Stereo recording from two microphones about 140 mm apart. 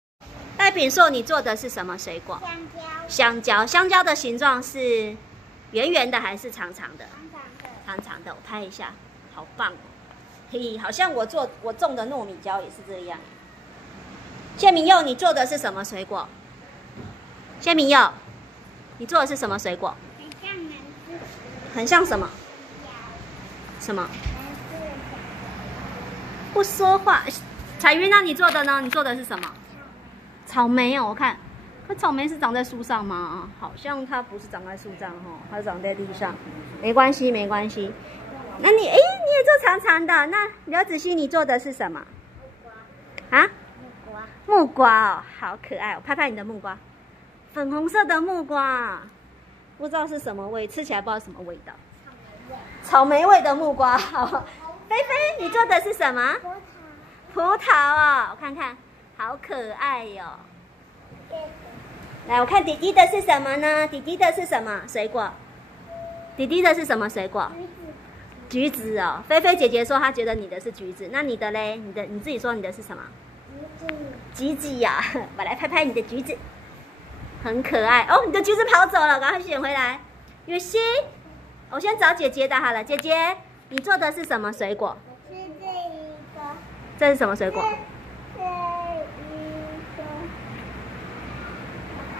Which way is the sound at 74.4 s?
Centre (ahead or behind).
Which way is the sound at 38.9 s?
25° right (ahead or behind).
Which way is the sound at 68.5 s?
5° right (ahead or behind).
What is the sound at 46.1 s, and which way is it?
A woman's voice, 10° right (ahead or behind).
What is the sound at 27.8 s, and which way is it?
A woman's voice, 5° left (ahead or behind).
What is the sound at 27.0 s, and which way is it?
A woman's voice, 10° right (ahead or behind).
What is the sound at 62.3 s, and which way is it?
A child's voice, centre (ahead or behind).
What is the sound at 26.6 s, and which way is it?
A woman's voice, centre (ahead or behind).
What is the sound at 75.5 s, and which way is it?
A woman's voice, 10° right (ahead or behind).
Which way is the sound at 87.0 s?
5° right (ahead or behind).